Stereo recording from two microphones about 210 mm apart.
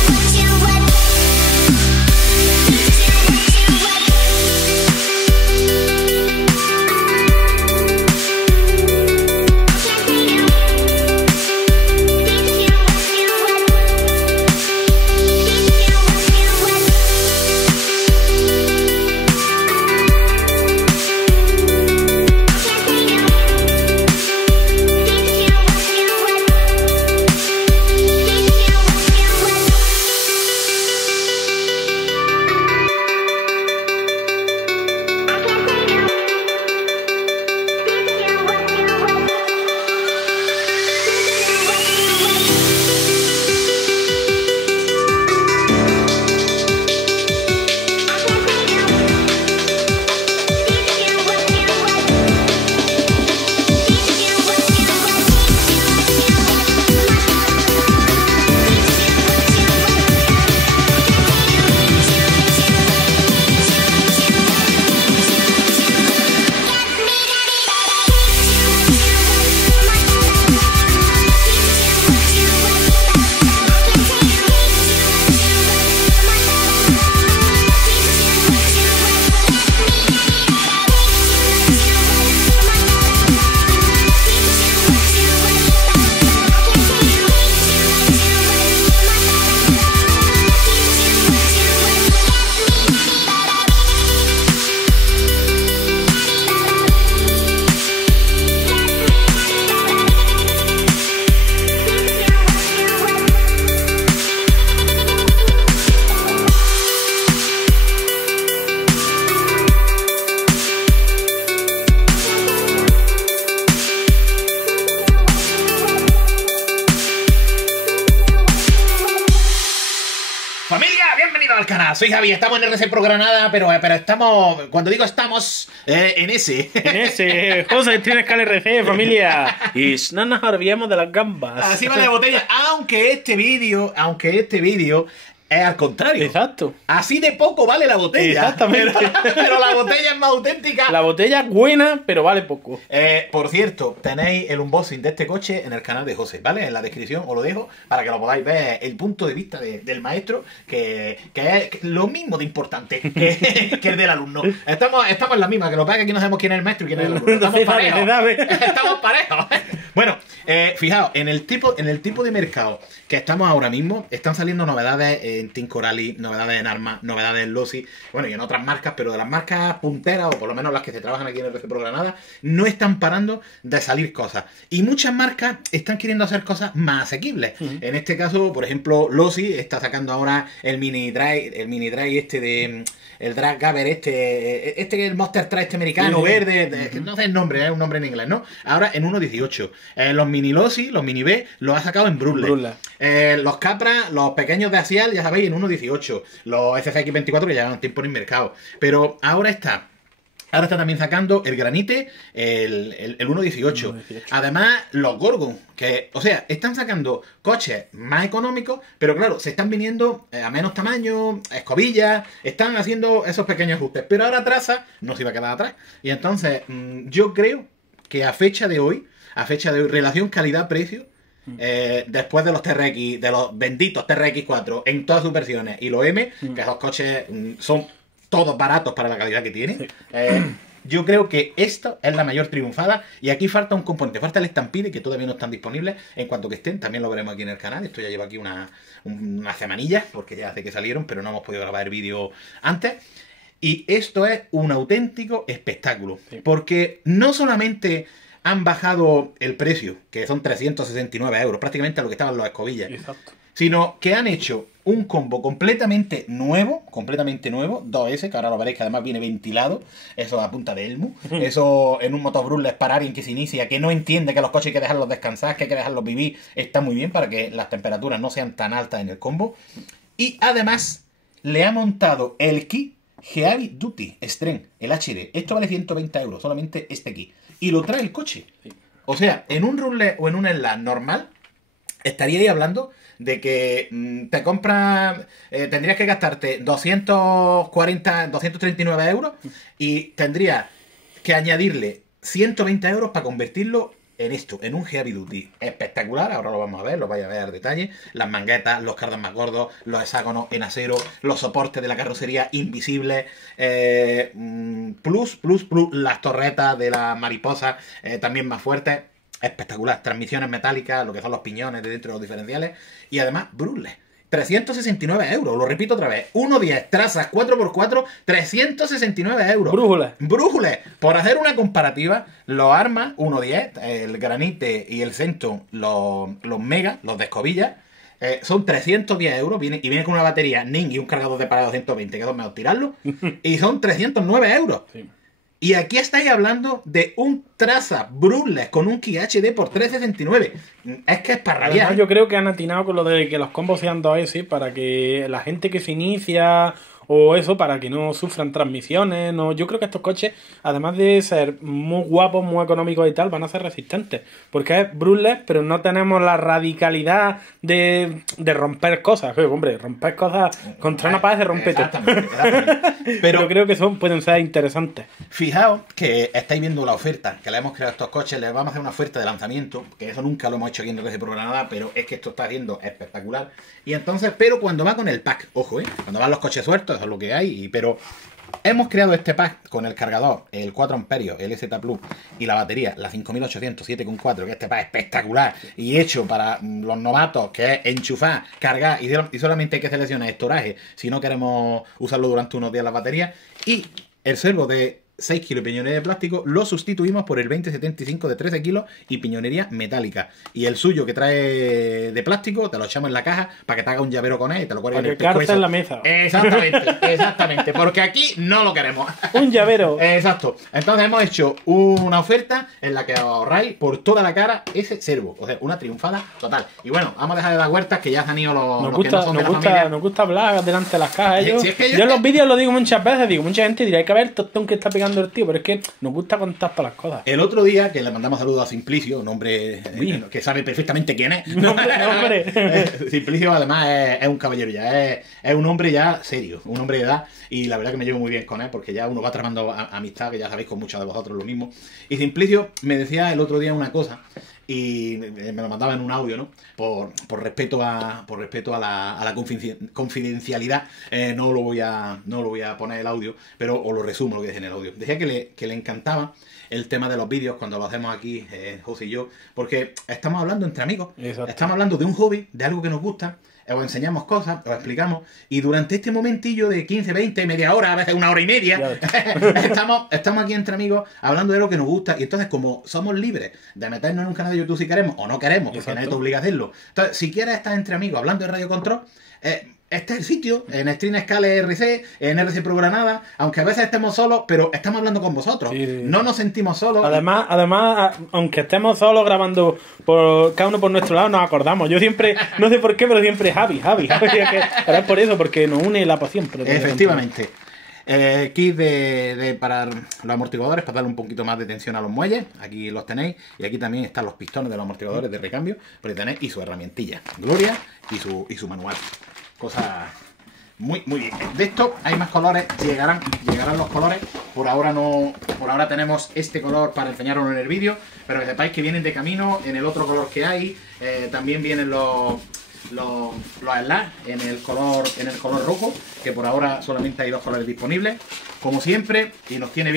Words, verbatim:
Familia, bienvenido al canal, soy Javi, estamos en R C Pro Granada, pero, pero estamos, cuando digo estamos, eh, en ese. En ese, José, tienes que R C, familia. Y no nos olvidemos de las gambas. Así va la botella, aunque este vídeo, aunque este vídeo es al contrario. Exacto. Así de poco vale la botella. Exactamente. Pero, pero la botella es más auténtica. La botella es buena, pero vale poco. Eh, por cierto, tenéis el unboxing de este coche en el canal de José, ¿vale? En la descripción os lo dejo para que lo podáis ver el punto de vista de, del maestro, que, que es lo mismo de importante que, que el del alumno. Estamos, estamos en la misma, que lo que pasa es que aquí no sabemos quién es el maestro y quién es el alumno. Estamos parejos. Estamos parejos. Bueno, eh, fijaos, en el tipo, en el tipo de mercado que estamos ahora mismo, están saliendo novedades en Tinko Rally, novedades en Arma, novedades en Losi, bueno, y en otras marcas, pero de las marcas punteras, o por lo menos las que se trabajan aquí en R C Pro Granada, no están parando de salir cosas. Y muchas marcas están queriendo hacer cosas más asequibles. Uh-huh. En este caso, por ejemplo, Losi está sacando ahora el mini drive, el mini drive este de... el drag Gaber este, este el Monster Truck este americano, sí, verde, de, uh-huh. no sé el nombre, es un nombre en inglés, ¿no? Ahora en uno dieciocho. Eh, los mini Losi, los mini B, los ha sacado en Brule. Eh, los Capra, los pequeños de Asial, ya sabéis, en uno dieciocho. Los F F X veinticuatro que llevan tiempo en el mercado. Pero ahora está... Ahora está también sacando el Granite, el, el, el uno dieciocho. Además, los Gorgon, que, o sea, están sacando coches más económicos, pero claro, se están viniendo a menos tamaño, escobillas, están haciendo esos pequeños ajustes. Pero ahora Traza no se iba a quedar atrás. Y entonces, mmm, yo creo que a fecha de hoy, a fecha de hoy, relación calidad-precio, Eh, después de los T R X, de los benditos T R X cuatro en todas sus versiones y los M, mm. que esos coches mm, son todos baratos para la calidad que tienen, sí. eh, yo creo que esto es la mayor triunfada. Y aquí falta un componente, falta el Stampede, que todavía no están disponibles. En cuanto que estén, también lo veremos aquí en el canal. Esto ya lleva aquí una, una semanilla, porque ya hace que salieron, pero no hemos podido grabar el vídeo antes. Y esto es un auténtico espectáculo, sí. porque no solamente han bajado el precio, que son trescientos sesenta y nueve euros, prácticamente a lo que estaban los escobillas. Exacto. Sino que han hecho un combo completamente nuevo, completamente nuevo, dos S, que ahora lo veréis que además viene ventilado, eso a punta de Elmu, eso en un motor Brule para alguien que se inicia, que no entiende que los coches hay que dejarlos descansar, que hay que dejarlos vivir, está muy bien para que las temperaturas no sean tan altas en el combo. Y además le ha montado el kit Heavy Duty Strength, el H D. Esto vale ciento veinte euros, solamente este kit. Y lo trae el coche. Sí. O sea, en un roulette o en un slot normal, estaríais hablando de que mmm, te compras, eh, tendrías que gastarte doscientos cuarenta, doscientos treinta y nueve euros y tendrías que añadirle ciento veinte euros para convertirlo en esto, en un Heavy Duty espectacular. Ahora lo vamos a ver, lo vais a ver al detalle. Las manguetas, los cardas más gordos, los hexágonos en acero, los soportes de la carrocería invisibles, eh, plus, plus, plus, las torretas de la mariposa eh, también más fuertes. Espectacular. Transmisiones metálicas, lo que son los piñones de dentro de los diferenciales. Y además, brules. trescientos sesenta y nueve euros, lo repito otra vez. uno diez, trazas, cuatro por cuatro, trescientos sesenta y nueve euros. Brújules. Brújules. Por hacer una comparativa, los armas uno diez, el Granite y el Centon, los, los Mega, los de escobilla, eh, son trescientos diez euros. Viene, y viene con una batería Ning y un cargador de parado doscientos veinte, que es mejor tirarlo. Y son trescientos nueve euros. Sí. Y aquí estáis hablando de un traza Brushless con un Ki H D por trescientos sesenta y nueve. Es que es para rabiar. Además, yo creo que han atinado con lo de que los combos sean dos S para que la gente que se inicia o eso, para que no sufran transmisiones. No, yo creo que estos coches, además de ser muy guapos, muy económicos y tal, van a ser resistentes. Porque es Brushless, pero no tenemos la radicalidad de, de romper cosas. Hombre, romper cosas contra una pared se rompe todo. Exactamente, exactamente. Pero, pero creo que son, pueden ser interesantes. Fijaos que estáis viendo la oferta que le hemos creado a estos coches. Les vamos a hacer una oferta de lanzamiento, que eso nunca lo hemos hecho aquí en R C Pro Granada, pero es que esto está haciendo espectacular. Y entonces, pero cuando va con el pack, ojo, ¿eh? Cuando van los coches sueltos, eso es lo que hay, y, pero hemos creado este pack con el cargador, el cuatro amperios, el Z Plus y la batería, la cinco mil ochocientos siete coma cuatro, que este pack es espectacular y hecho para los novatos, que es enchufar, cargar y, y solamente hay que seleccionar estoraje si no queremos usarlo durante unos días la batería. Y el servo de seis kilos y piñonería de plástico lo sustituimos por el veinte setenta y cinco de trece kilos y piñonería metálica. Y el suyo que trae de plástico te lo echamos en la caja para que te haga un llavero con él y te lo cuelgues en el pescuezo. En la mesa. Exactamente, exactamente. Porque aquí no lo queremos. Un llavero. Exacto. Entonces hemos hecho una oferta en la que os ahorráis por toda la cara ese servo. O sea, una triunfada total. Y bueno, vamos a dejar de dar vueltas que ya se han ido los, nos los gusta, que no son nos de la gusta, familia. Nos gusta hablar delante de las cajas. Yo, si es que yo, yo en los vídeos lo digo muchas veces. Digo, mucha gente dirá, hay que ver el tostón que está pegando el tío, pero es que nos gusta contar todas las cosas. El otro día, que le mandamos saludos a Simplicio, un hombre eh, que sabe perfectamente quién es. No, hombre, no, hombre. Simplicio además es, es un caballero ya, es, es un hombre ya serio, un hombre de edad, y la verdad que me llevo muy bien con él, porque ya uno va tramando a, a amistad, que ya sabéis con muchos de vosotros lo mismo. Y Simplicio me decía el otro día una cosa, y me lo mandaba en un audio, ¿no? Por, por respeto a por respeto a la, a la confidencialidad, eh, no lo voy a no lo voy a poner el audio, pero os lo resumo lo que decía en el audio. Decía que le, que le encantaba el tema de los vídeos cuando lo hacemos aquí, eh, José y yo, porque estamos hablando entre amigos. Exacto. Estamos hablando de un hobby, de algo que nos gusta, os enseñamos cosas, os explicamos, y durante este momentillo de quince, veinte, media hora, a veces una hora y media, estamos, estamos aquí entre amigos hablando de lo que nos gusta, y entonces como somos libres de meternos en un canal de YouTube si queremos o no queremos, porque Exacto. nadie te obliga a hacerlo. Entonces, si quieres estar entre amigos hablando de Radio Control, eh, este es el sitio, en Stream Scale R C, en R C Pro Granada, aunque a veces estemos solos, pero estamos hablando con vosotros. Sí, sí. No nos sentimos solos. Además, además, aunque estemos solos grabando por cada uno por nuestro lado, nos acordamos. Yo siempre, no sé por qué, pero siempre Javi, Javi, Javi. Pero es por eso, porque nos une la pasión. Efectivamente. Eh, kit de, de para los amortiguadores, para darle un poquito más de tensión a los muelles. Aquí los tenéis. Y aquí también están los pistones de los amortiguadores de recambio. Porque tenéis y su herramientilla, Gloria, y su, y su manual. Cosa muy muy bien. De esto hay más colores, llegarán, llegarán los colores. Por ahora no, por ahora tenemos este color para enseñaros en el vídeo, pero que sepáis que vienen de camino en el otro color que hay. Eh, también vienen los los, los slats en el color en el color rojo, que por ahora solamente hay dos colores disponibles, como siempre, y nos tiene bien.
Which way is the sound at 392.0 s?
55° left (ahead or behind).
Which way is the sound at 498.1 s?
55° left (ahead or behind).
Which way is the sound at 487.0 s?
5° right (ahead or behind).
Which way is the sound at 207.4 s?
60° left (ahead or behind).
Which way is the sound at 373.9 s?
65° left (ahead or behind).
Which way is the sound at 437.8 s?
50° left (ahead or behind).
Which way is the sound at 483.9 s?
50° left (ahead or behind).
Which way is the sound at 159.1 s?
65° left (ahead or behind).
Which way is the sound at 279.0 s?
50° left (ahead or behind).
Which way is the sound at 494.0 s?
45° left (ahead or behind).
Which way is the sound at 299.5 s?
60° left (ahead or behind).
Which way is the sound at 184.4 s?
55° left (ahead or behind).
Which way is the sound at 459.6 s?
55° left (ahead or behind).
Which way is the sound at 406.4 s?
5° right (ahead or behind).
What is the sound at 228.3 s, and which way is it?
Speech, 65° left (ahead or behind).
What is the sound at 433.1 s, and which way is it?
Speech, 55° left (ahead or behind).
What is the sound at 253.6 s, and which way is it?
Speech, 60° left (ahead or behind).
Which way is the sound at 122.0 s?
65° left (ahead or behind).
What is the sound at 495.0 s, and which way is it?
Speech, centre (ahead or behind).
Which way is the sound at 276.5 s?
40° left (ahead or behind).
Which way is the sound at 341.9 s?
10° right (ahead or behind).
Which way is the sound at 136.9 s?
60° left (ahead or behind).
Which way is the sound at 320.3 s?
65° left (ahead or behind).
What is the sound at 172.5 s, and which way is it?
Speech, 60° left (ahead or behind).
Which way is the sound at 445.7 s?
50° left (ahead or behind).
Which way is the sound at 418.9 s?
5° right (ahead or behind).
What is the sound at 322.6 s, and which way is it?
Speech, 55° left (ahead or behind).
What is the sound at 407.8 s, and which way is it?
Speech, 55° left (ahead or behind).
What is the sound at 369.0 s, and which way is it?
Speech, 65° left (ahead or behind).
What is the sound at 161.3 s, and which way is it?
Speech, 65° left (ahead or behind).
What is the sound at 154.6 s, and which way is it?
Speech, 60° left (ahead or behind).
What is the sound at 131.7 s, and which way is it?
Speech, 35° left (ahead or behind).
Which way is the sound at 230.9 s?
60° left (ahead or behind).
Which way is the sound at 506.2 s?
50° left (ahead or behind).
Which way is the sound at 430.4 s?
55° left (ahead or behind).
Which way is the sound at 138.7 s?
55° left (ahead or behind).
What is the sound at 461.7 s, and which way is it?
Speech, 50° left (ahead or behind).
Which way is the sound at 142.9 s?
55° left (ahead or behind).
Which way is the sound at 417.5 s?
55° left (ahead or behind).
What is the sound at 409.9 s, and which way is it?
Speech, 60° left (ahead or behind).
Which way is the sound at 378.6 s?
55° left (ahead or behind).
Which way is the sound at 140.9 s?
10° right (ahead or behind).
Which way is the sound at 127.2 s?
5° right (ahead or behind).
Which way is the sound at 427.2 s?
50° left (ahead or behind).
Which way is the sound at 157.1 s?
15° right (ahead or behind).